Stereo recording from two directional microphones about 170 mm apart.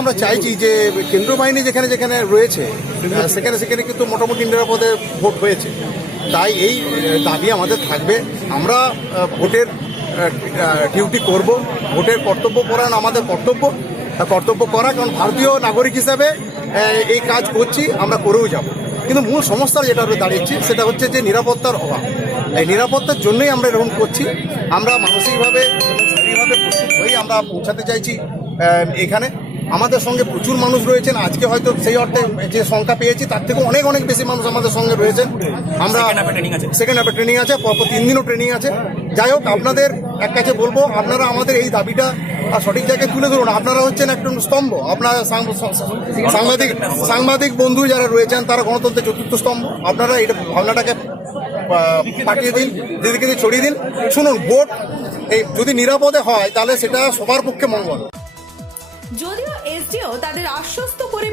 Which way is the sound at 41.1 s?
25° left (ahead or behind).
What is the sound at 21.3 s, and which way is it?
Speech, 25° left (ahead or behind).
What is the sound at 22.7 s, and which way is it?
Speech, 25° left (ahead or behind).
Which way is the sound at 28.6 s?
20° left (ahead or behind).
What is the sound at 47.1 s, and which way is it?
A man's voice, 25° left (ahead or behind).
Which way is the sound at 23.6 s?
5° left (ahead or behind).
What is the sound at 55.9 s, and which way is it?
Speech, 5° left (ahead or behind).